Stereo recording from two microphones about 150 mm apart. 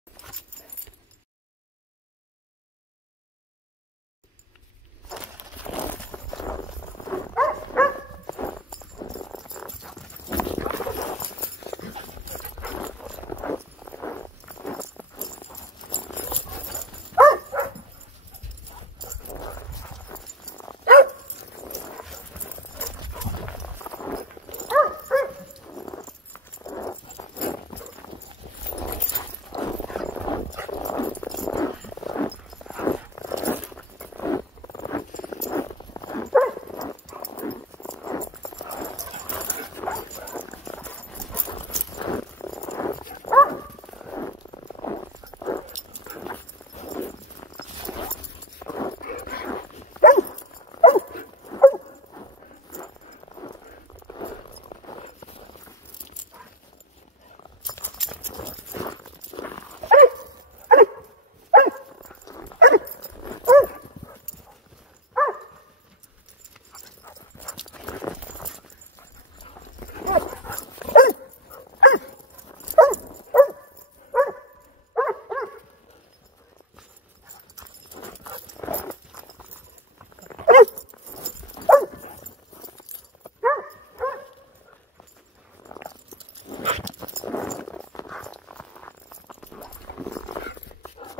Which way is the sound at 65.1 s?
5° right (ahead or behind).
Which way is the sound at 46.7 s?
50° left (ahead or behind).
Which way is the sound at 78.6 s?
15° left (ahead or behind).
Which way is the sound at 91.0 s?
35° left (ahead or behind).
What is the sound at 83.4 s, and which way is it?
Dog, 10° right (ahead or behind).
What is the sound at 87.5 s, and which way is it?
Dog, 5° left (ahead or behind).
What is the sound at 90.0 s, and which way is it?
Dog, 20° left (ahead or behind).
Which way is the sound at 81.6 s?
35° left (ahead or behind).